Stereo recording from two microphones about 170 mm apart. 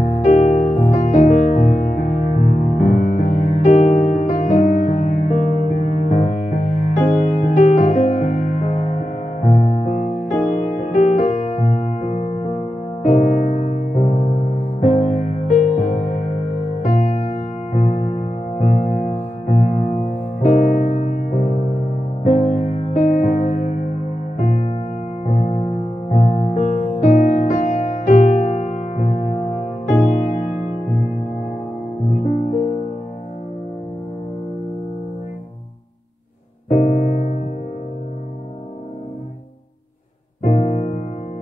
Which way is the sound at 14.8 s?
45° left (ahead or behind).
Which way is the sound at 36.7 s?
45° left (ahead or behind).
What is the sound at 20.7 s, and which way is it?
Music, 45° left (ahead or behind).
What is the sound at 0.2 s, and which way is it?
Music, 45° left (ahead or behind).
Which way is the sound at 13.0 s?
50° left (ahead or behind).